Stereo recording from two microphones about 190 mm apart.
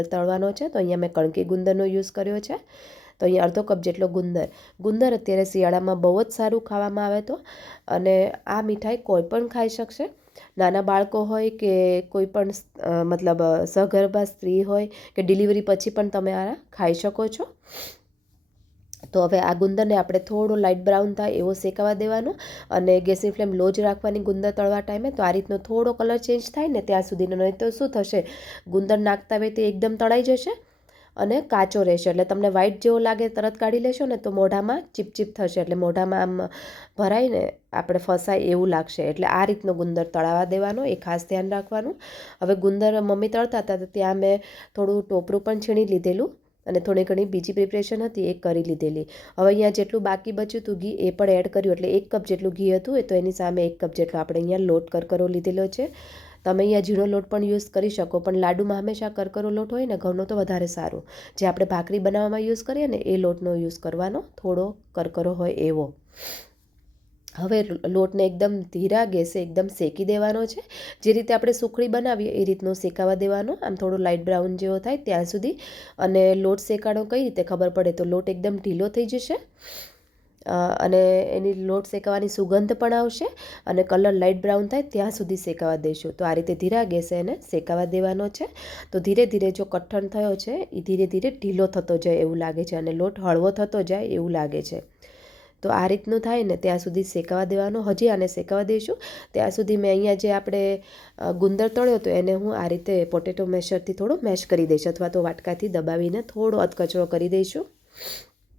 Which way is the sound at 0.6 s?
5° right (ahead or behind).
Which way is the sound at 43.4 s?
Centre (ahead or behind).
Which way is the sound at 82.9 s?
20° right (ahead or behind).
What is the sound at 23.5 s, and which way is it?
Speech, 20° right (ahead or behind).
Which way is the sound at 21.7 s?
Centre (ahead or behind).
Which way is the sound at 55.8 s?
Centre (ahead or behind).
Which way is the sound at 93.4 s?
15° right (ahead or behind).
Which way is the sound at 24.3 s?
Centre (ahead or behind).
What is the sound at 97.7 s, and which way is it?
Speech, 20° right (ahead or behind).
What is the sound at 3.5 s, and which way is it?
Speech, 20° right (ahead or behind).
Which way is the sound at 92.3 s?
5° left (ahead or behind).